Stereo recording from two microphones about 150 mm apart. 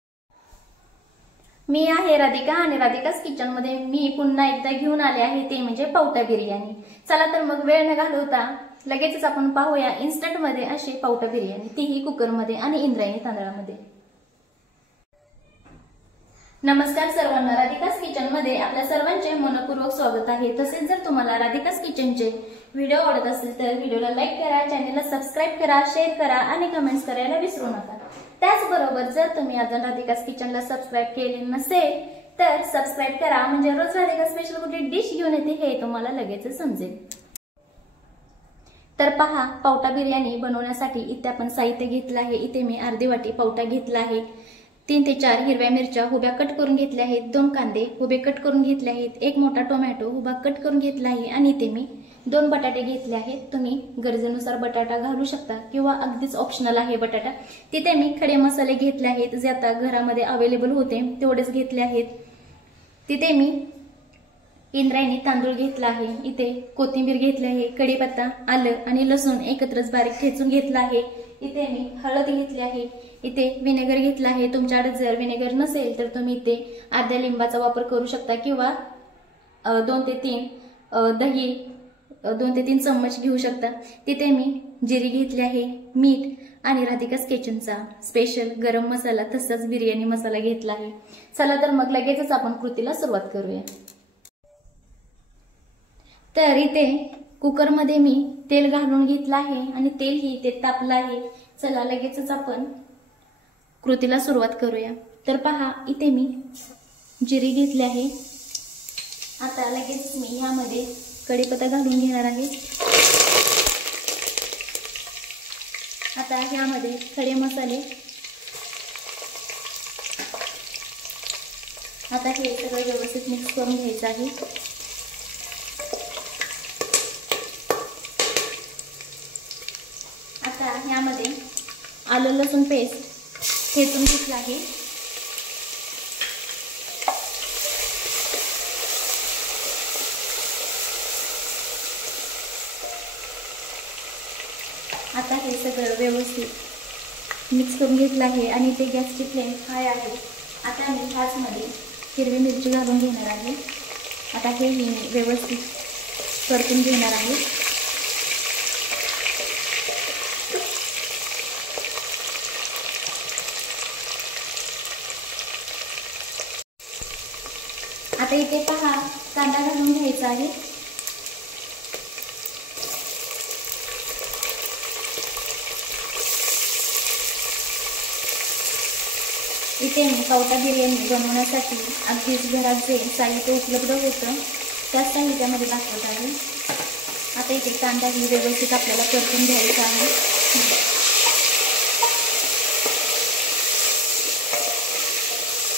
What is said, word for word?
मी आहे राधिका आणि राधिकाच किचन मध्ये मी पुन्हा एकदा घेऊन आले आहे ते म्हणजे पावटा बिर्याणी। चला तर मग वेळ न घालवता लगेचच आपण पाहूया इन्स्टंट मध्ये अशी पावटा बिर्याणी, तीही कुकर मध्ये आणि इंद्रायणी तांदळामध्ये। नमस्कार सर्वांना, राधिकास किचन मध्ये आपल्या सर्वांचे मनपूर्वक स्वागत आहे। तसेच जर तुम्हाला राधिकास किचनचे व्हिडिओ आवडत असेल तर व्हिडिओला लाईक करा, चॅनलला सबस्क्राइब करा, शेअर करा आणि कमेंट्स करायला विसरू नका। त्याचबरोबर जर तुम्ही अजून राधिकास किचनला सबस्क्राइब केले नसेल तर सबस्क्राइब करा, म्हणजे रोज राधिका स्पेशल कुठली डिश घेऊन येते हे तुम्हाला लगेच समजेल। तर पहा, पावटा बिर्याणी बनवण्यासाठी इथे आपण साहित्य घेतलं आहे। इथे मी अर्धी वाटी पावटा घेतला आहे, तीन ते चार हिरव्या मिरच्या उभ्या कट करून घेतल्या आहेत, दोन कांदे उभे कट करून घेतले आहेत, एक मोठा टोमॅटो उभा कट करून घेतला आहे आणि इथे मी दोन बटाटे घेतले आहेत। तुम्ही गरजेनुसार बटाटा घालू शकता किंवा अगदीच ऑप्शनल आहे बटाटा। तिथे मी खडे मसाले घेतले आहेत, जे आता घरामध्ये अवेलेबल होते तेवढेच घेतले आहेत। तिथे मी इंद्रायणी तांदूळ घेतला आहे, इथे कोथिंबीर घेतली आहे, कढीपत्ता, आलं आणि लसूण एकत्रच बारीक ठेचून घेतला आहे। इथे मी हळद घेतली आहे, इथे विनेगर घेतला आहे। तुमच्याकडे जर विनेगर नसेल तर तुम्ही इथे अर्ध्या लिंबाचा वापर करू शकता किंवा दोन ते तीन दही दोन ते तीन चम्मच घेऊ शकता। तिथे मी जिरी घेतली आहे, मीठ आणि राधिकास किचनचा स्पेशल गरम मसाला तसाच बिर्याणी मसाला घेतला आहे। चला तर मग लगेचच आपण कृतीला सुरुवात करूया। तर इथे कुकर मध्ये मी तेल घालून घेतलं आहे आणि तेल ही ते तापलं आहे। चला लगेचच आपण कृतीला सुरुवात करूया। तर पहा, इथे मी जिरी घेतली आहे। आता लगेच मी यामध्ये कढीपत्ता घालून घेणार आहे। आता यामध्ये खडे मसाले, आता हे सगळं व्यवस्थित मिक्स करून घ्यायचं आहे। आता यामध्ये आलं लसूण पेस्ट ठेचून घेतलं आहे। आता हे सगळं व्यवस्थित मिक्स करून घेतलं आहे आणि ते गॅसची फ्लेम हाय आहे। आता मी ह्याचमध्ये हिरवी मिरची घालून घेणार आहे। आता हे मी व्यवस्थित परतून घेणार आहे। आता इथे पहा, कांदा घालून घ्यायचा आहे। इथे मी पावटा बिर्याणी बनवण्यासाठी अगदीच घरात जे साहित्य उपलब्ध होतं त्याच साहित्यामध्ये दाखवत आहे। आता इथे कांदा ही व्यवस्थित आपल्याला परतून घ्यायचा आहे।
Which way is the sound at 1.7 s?
10° right (ahead or behind).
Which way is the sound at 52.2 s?
40° right (ahead or behind).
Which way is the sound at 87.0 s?
90° right.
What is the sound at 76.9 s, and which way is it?
A woman's voice, 45° right (ahead or behind).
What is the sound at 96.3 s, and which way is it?
A woman's voice, 50° right (ahead or behind).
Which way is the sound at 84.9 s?
70° right (ahead or behind).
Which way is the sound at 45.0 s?
90° right.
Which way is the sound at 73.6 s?
90° right.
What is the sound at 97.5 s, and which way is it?
A woman's voice, 85° right.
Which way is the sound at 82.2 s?
75° right (ahead or behind).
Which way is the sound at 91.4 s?
15° right (ahead or behind).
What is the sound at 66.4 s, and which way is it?
A woman's voice, 50° right (ahead or behind).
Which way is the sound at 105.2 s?
55° right (ahead or behind).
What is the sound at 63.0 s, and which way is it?
A woman's voice, 60° right (ahead or behind).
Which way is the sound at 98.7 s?
25° right (ahead or behind).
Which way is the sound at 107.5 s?
40° right (ahead or behind).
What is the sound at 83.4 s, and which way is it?
Speech, 85° right.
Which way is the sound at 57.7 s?
70° right (ahead or behind).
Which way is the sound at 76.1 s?
30° right (ahead or behind).